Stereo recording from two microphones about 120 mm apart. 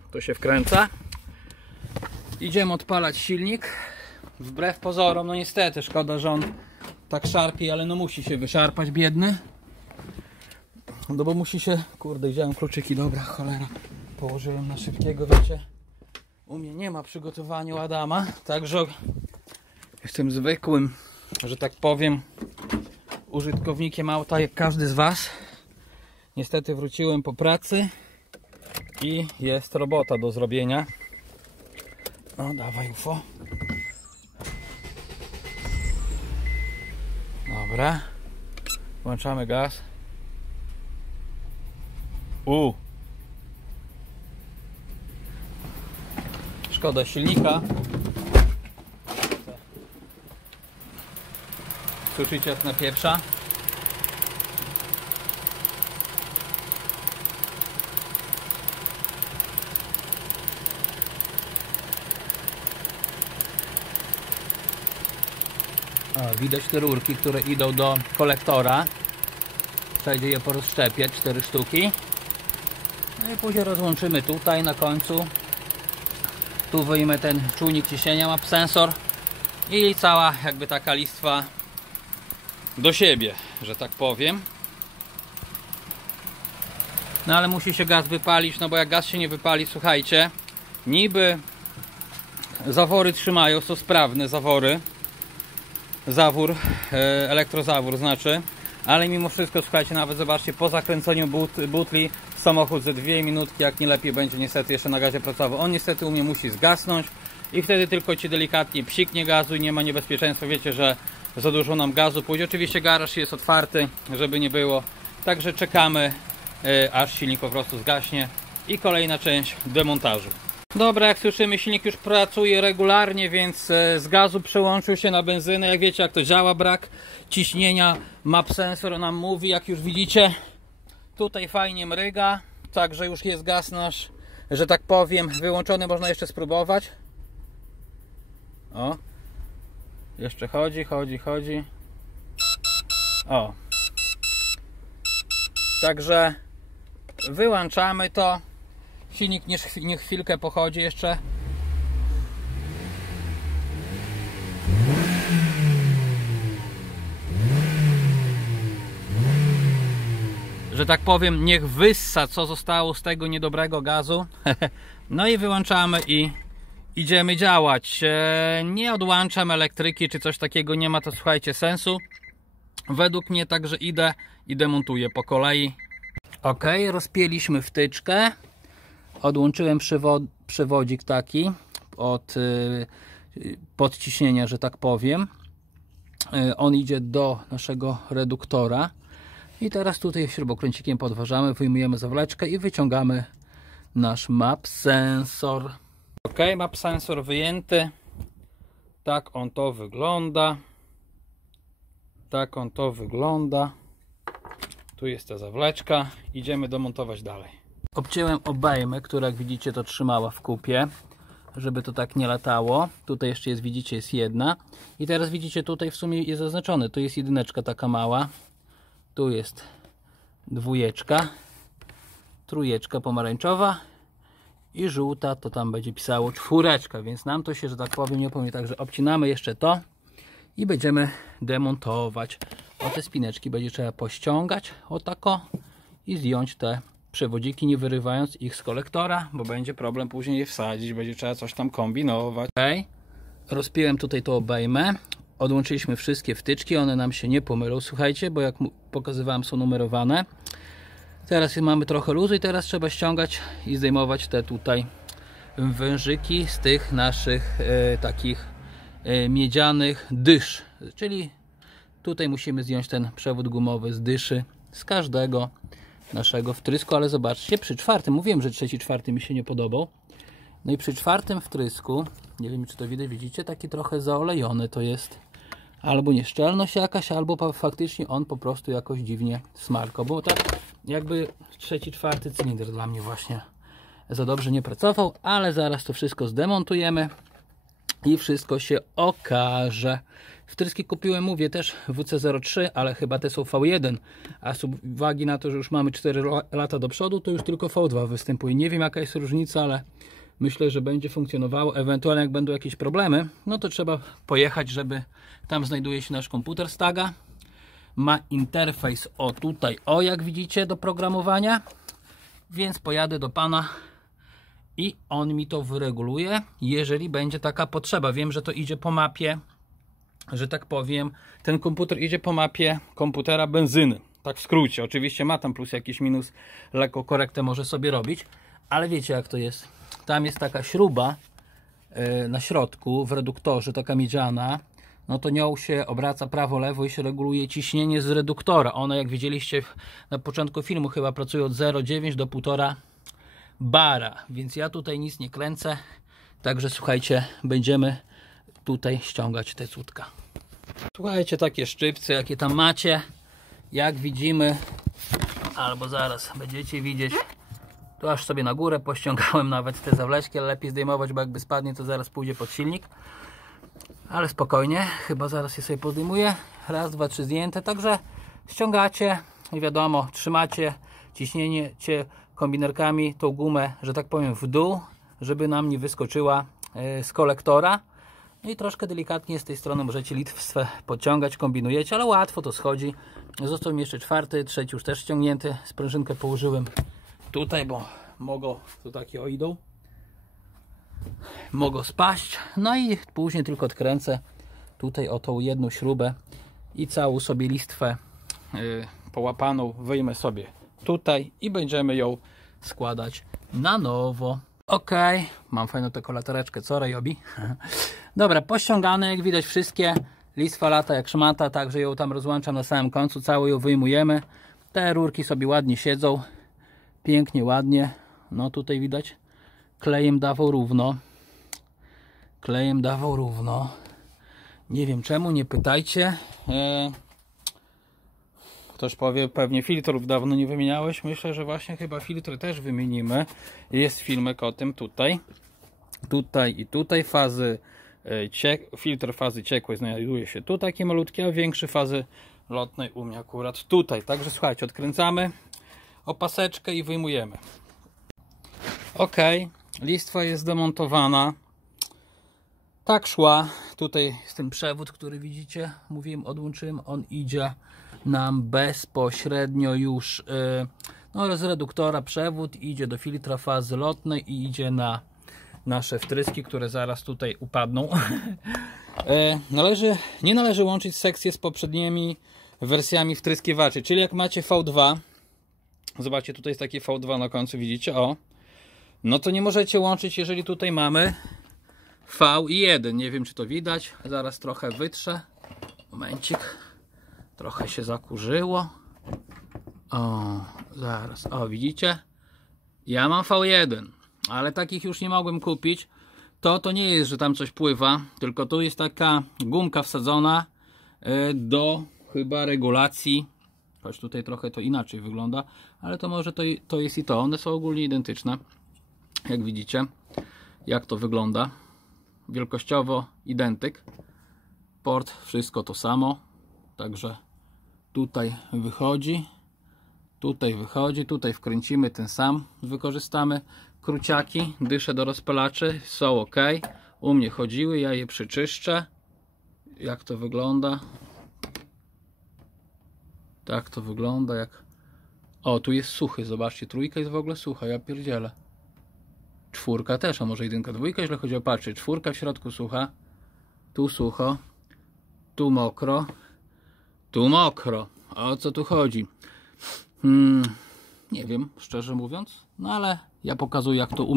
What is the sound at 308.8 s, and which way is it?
Speech, 30° left (ahead or behind).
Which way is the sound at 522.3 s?
65° left (ahead or behind).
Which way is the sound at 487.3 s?
20° left (ahead or behind).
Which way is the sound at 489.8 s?
30° left (ahead or behind).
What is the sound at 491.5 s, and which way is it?
Speech, 10° left (ahead or behind).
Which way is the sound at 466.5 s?
5° left (ahead or behind).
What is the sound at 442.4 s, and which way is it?
Speech, centre (ahead or behind).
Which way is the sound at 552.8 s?
45° left (ahead or behind).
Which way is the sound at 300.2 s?
55° right (ahead or behind).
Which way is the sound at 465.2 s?
25° left (ahead or behind).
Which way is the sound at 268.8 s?
65° right (ahead or behind).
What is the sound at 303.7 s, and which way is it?
Speech, 45° right (ahead or behind).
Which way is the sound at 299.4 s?
35° right (ahead or behind).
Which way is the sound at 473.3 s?
20° left (ahead or behind).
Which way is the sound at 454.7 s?
Centre (ahead or behind).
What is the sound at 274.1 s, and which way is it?
Speech, 40° right (ahead or behind).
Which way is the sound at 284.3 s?
Centre (ahead or behind).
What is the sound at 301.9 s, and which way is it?
Speech, 20° right (ahead or behind).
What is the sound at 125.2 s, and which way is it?
Speech, 75° left (ahead or behind).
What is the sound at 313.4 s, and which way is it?
Speech, 5° right (ahead or behind).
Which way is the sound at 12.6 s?
20° right (ahead or behind).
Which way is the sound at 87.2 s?
10° left (ahead or behind).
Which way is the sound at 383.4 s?
50° right (ahead or behind).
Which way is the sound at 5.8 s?
20° left (ahead or behind).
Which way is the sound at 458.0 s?
20° right (ahead or behind).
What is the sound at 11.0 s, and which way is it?
Speech, 35° right (ahead or behind).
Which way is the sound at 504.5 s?
55° left (ahead or behind).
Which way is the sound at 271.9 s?
50° right (ahead or behind).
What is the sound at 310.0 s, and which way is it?
Speech, 10° right (ahead or behind).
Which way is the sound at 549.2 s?
20° right (ahead or behind).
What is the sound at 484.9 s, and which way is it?
Speech, 35° left (ahead or behind).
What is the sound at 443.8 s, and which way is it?
Speech, 15° left (ahead or behind).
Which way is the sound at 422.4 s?
Centre (ahead or behind).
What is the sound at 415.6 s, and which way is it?
Speech, 20° left (ahead or behind).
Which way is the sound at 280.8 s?
45° right (ahead or behind).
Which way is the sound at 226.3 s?
10° left (ahead or behind).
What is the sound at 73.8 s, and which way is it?
Speech, 10° left (ahead or behind).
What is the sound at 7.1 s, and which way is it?
Speech, 30° right (ahead or behind).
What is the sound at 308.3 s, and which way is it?
Speech, 55° left (ahead or behind).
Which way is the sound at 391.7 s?
15° right (ahead or behind).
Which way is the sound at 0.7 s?
10° right (ahead or behind).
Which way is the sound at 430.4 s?
15° right (ahead or behind).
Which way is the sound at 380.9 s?
45° right (ahead or behind).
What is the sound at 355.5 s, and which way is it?
Speech, centre (ahead or behind).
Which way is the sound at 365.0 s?
5° left (ahead or behind).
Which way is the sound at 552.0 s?
65° left (ahead or behind).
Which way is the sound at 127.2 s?
85° left.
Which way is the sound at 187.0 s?
15° right (ahead or behind).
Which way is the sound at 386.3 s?
75° right (ahead or behind).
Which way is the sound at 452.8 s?
30° left (ahead or behind).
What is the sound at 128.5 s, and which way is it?
Speech, 20° left (ahead or behind).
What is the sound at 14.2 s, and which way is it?
Speech, 65° right (ahead or behind).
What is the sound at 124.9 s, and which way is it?
Speech, 45° left (ahead or behind).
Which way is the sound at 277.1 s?
25° right (ahead or behind).